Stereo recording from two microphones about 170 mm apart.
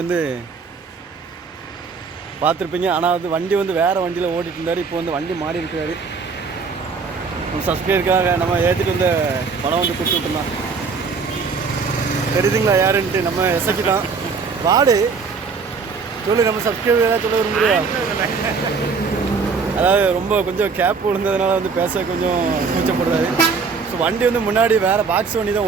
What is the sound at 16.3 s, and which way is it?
Speech, 20° right (ahead or behind).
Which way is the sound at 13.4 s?
15° right (ahead or behind).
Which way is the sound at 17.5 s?
Centre (ahead or behind).